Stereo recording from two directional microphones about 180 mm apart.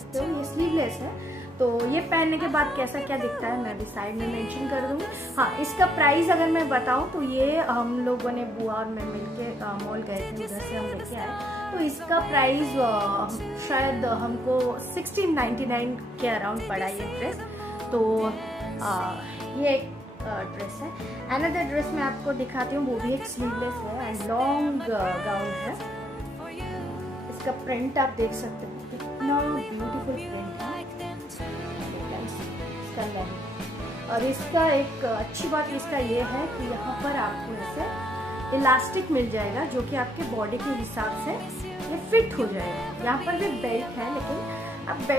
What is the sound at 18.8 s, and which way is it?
Music, centre (ahead or behind).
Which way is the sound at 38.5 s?
15° right (ahead or behind).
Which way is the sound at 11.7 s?
15° right (ahead or behind).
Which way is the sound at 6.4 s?
5° right (ahead or behind).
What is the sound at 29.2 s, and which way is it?
Music, centre (ahead or behind).